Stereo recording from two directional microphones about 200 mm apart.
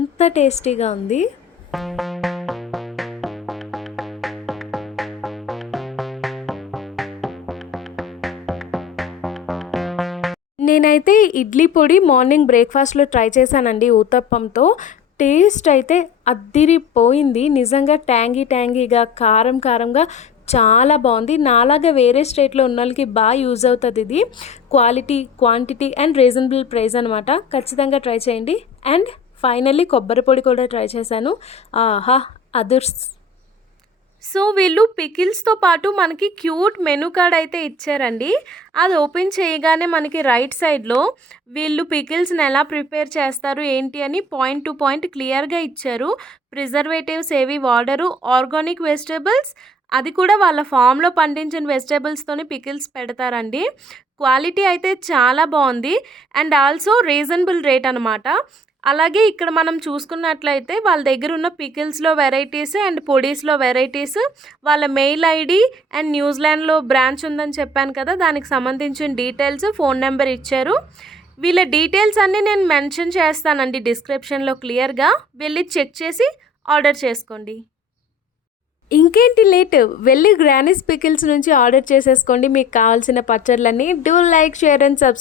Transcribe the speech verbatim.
ఎంత టేస్టీగా ఉంది. నేనైతే ఇడ్లీ పొడి మార్నింగ్ బ్రేక్ఫాస్ట్లో ట్రై చేశానండి ఊతప్పంతో. టేస్ట్ అయితే అద్దిరిపోయింది. నిజంగా ట్యాంగీ ట్యాంగీగా కారం కారంగా చాలా బాగుంది. నాలాగా వేరే స్టేట్లో ఉన్న వాళ్ళకి బాగా యూజ్ అవుతుంది ఇది. Quality, quantity and reasonable price అనమాట. ఖచ్చితంగా ట్రై చేయండి. అండ్ ఫైనల్లీ కొబ్బరి పొడి కూడా ట్రై చేశాను. ఆహా అదుర్స్. సో వీళ్ళు పికిల్స్తో పాటు మనకి క్యూట్ మెనూ కార్డ్ అయితే ఇచ్చారండి. అది ఓపెన్ చేయగానే మనకి రైట్ సైడ్లో వీళ్ళు పికిల్స్ని ఎలా ప్రిపేర్ చేస్తారు ఏంటి అని పాయింట్ టు పాయింట్ క్లియర్గా ఇచ్చారు. ప్రిజర్వేటివ్స్ ఏవి వాడరు, ఆర్గానిక్ వెజిటేబుల్స్, అది కూడా వాళ్ళ ఫామ్లో పండించిన వెజిటేబుల్స్తోని పికిల్స్ పెడతారండి. క్వాలిటీ అయితే చాలా బాగుంది అండ్ ఆల్సో రీజనబుల్ రేట్ అనమాట. అలాగే ఇక్కడ మనం చూసుకున్నట్లయితే వాళ్ళ దగ్గర ఉన్న పికిల్స్లో వెరైటీస్ అండ్ పొడీస్లో వెరైటీస్, వాళ్ళ మెయిల్ ఐడి అండ్ న్యూజిలాండ్లో బ్రాంచ్ ఉందని చెప్పాను కదా, దానికి సంబంధించిన డీటెయిల్స్, ఫోన్ నెంబర్ ఇచ్చారు. వీళ్ళ డీటెయిల్స్ అన్నీ నేను మెన్షన్ చేస్తానండి డిస్క్రిప్షన్లో క్లియర్గా. వెళ్ళి చెక్ చేసి ఆర్డర్ చేసుకోండి. ఇంకేంటి లేట్, వెళ్ళి గ్రానీస్ పికిల్స్ నుంచి ఆర్డర్ చేసేసుకోండి మీకు కావాల్సిన పచ్చళ్ళని. Do like, share and subscribe.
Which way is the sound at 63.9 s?
Centre (ahead or behind).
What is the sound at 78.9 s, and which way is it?
Speech, 45° left (ahead or behind).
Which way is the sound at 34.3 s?
5° left (ahead or behind).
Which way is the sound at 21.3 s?
35° left (ahead or behind).